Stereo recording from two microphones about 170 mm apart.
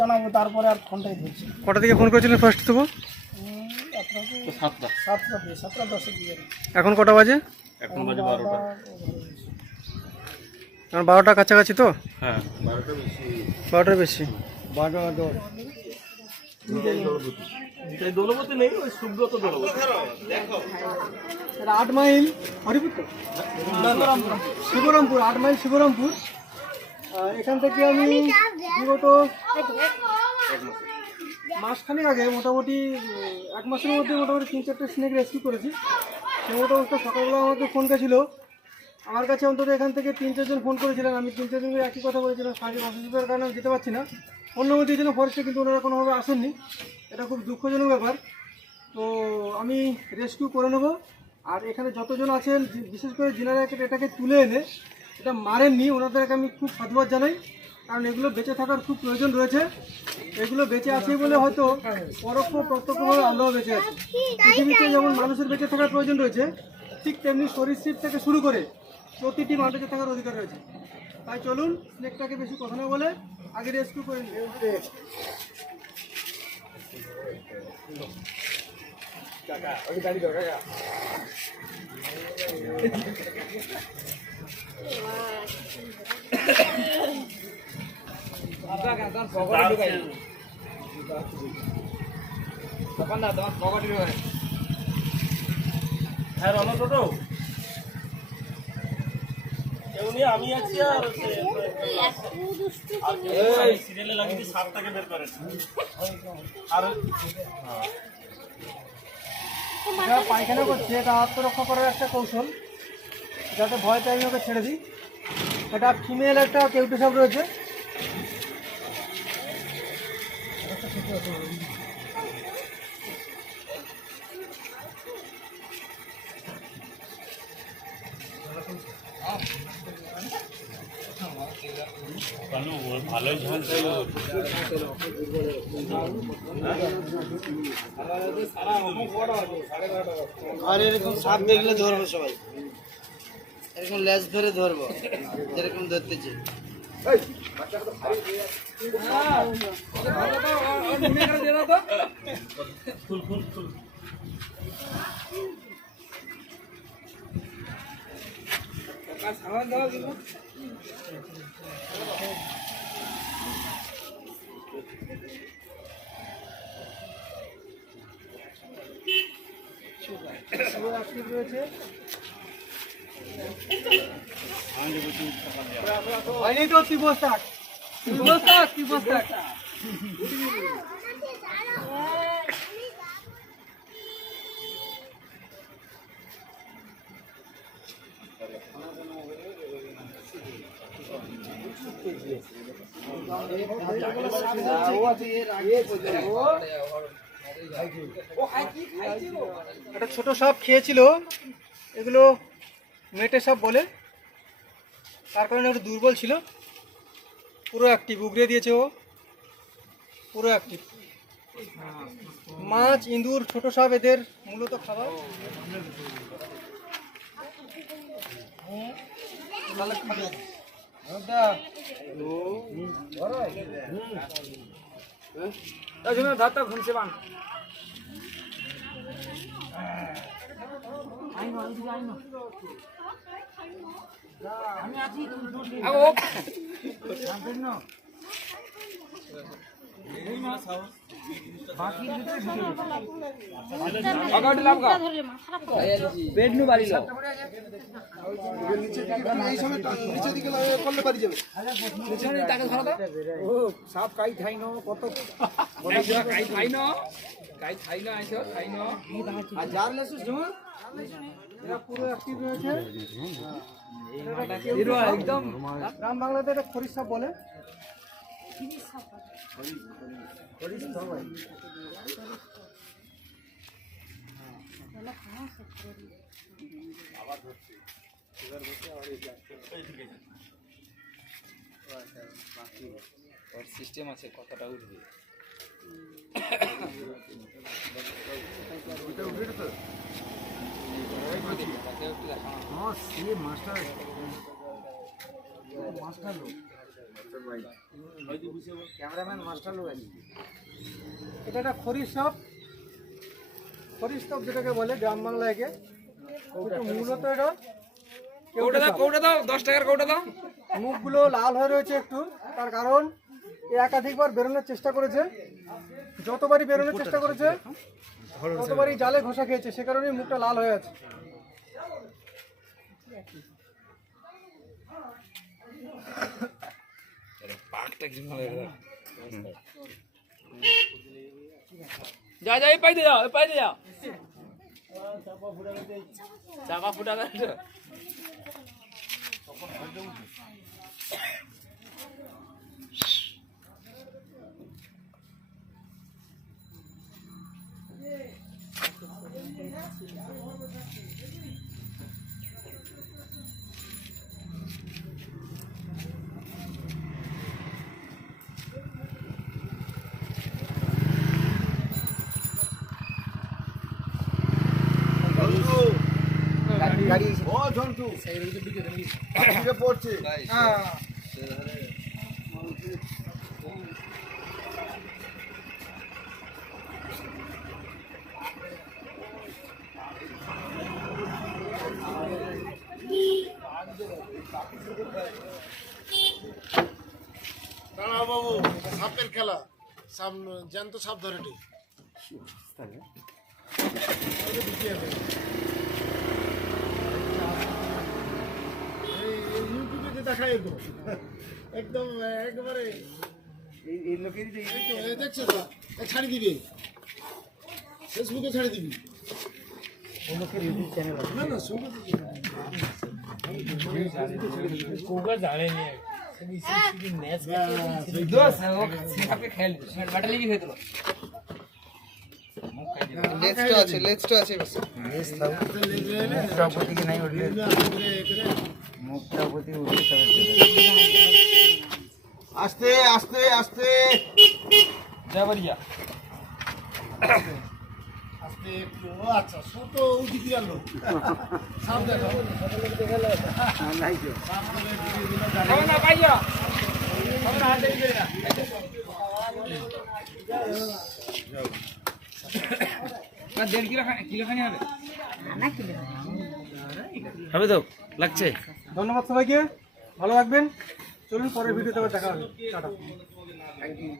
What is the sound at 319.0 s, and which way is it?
Speech, centre (ahead or behind).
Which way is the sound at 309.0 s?
35° left (ahead or behind).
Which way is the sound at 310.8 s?
Centre (ahead or behind).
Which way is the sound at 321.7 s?
55° right (ahead or behind).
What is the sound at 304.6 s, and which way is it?
Speech, centre (ahead or behind).